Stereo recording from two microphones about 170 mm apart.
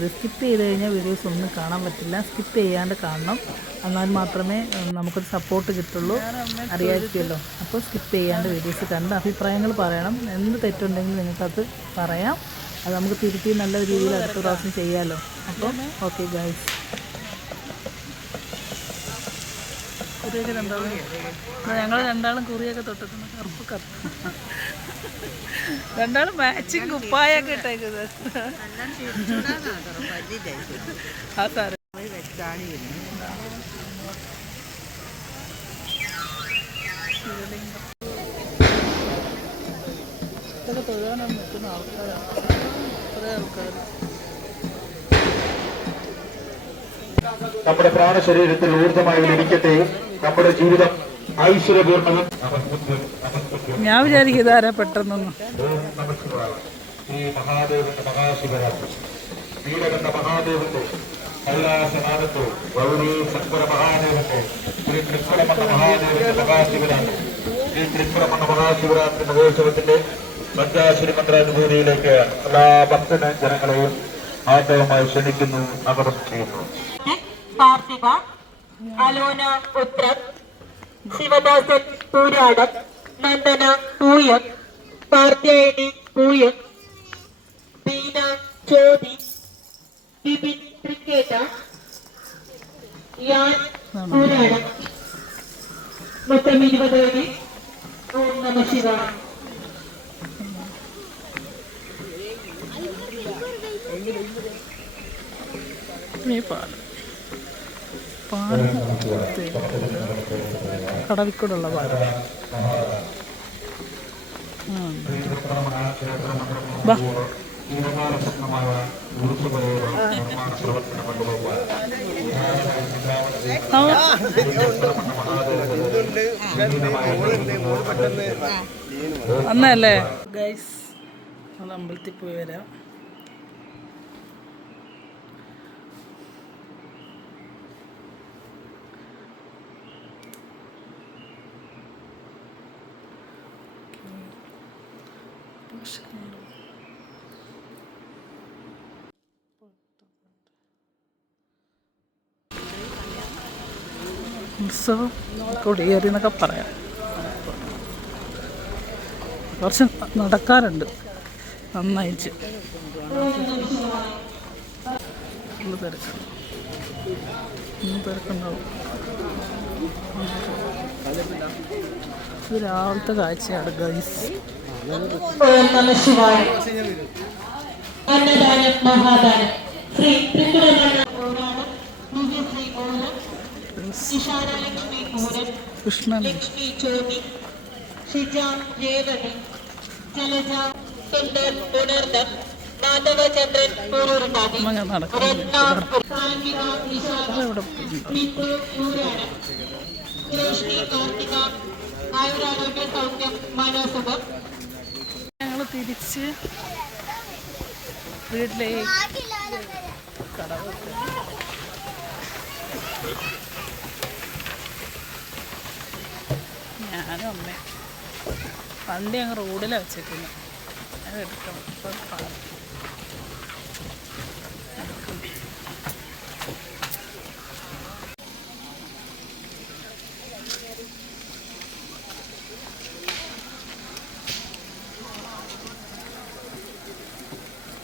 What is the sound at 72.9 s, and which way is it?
A man's voice, 10° left (ahead or behind).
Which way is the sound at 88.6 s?
40° right (ahead or behind).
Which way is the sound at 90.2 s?
50° right (ahead or behind).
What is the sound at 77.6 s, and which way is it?
Speech, 5° left (ahead or behind).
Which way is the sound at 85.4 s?
20° right (ahead or behind).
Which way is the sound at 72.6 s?
5° right (ahead or behind).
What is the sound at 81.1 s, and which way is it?
Speech, 5° right (ahead or behind).